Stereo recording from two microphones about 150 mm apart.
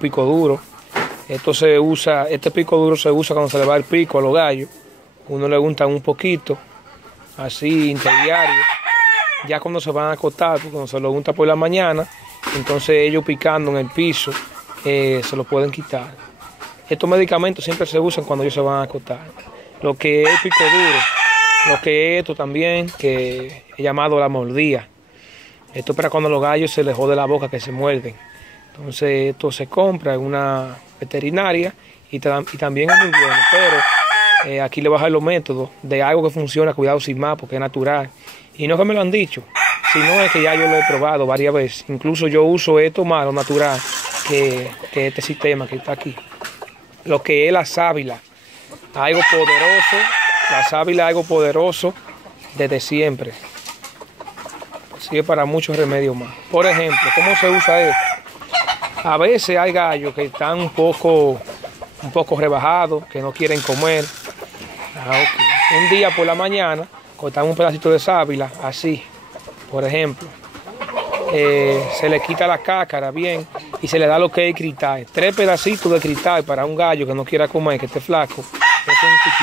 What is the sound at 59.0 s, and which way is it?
Speech, centre (ahead or behind).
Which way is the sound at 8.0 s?
30° right (ahead or behind).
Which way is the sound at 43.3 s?
20° right (ahead or behind).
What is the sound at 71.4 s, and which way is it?
Speech, centre (ahead or behind).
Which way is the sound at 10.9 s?
5° left (ahead or behind).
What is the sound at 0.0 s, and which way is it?
Speech, 5° left (ahead or behind).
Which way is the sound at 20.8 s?
10° left (ahead or behind).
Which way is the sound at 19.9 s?
5° left (ahead or behind).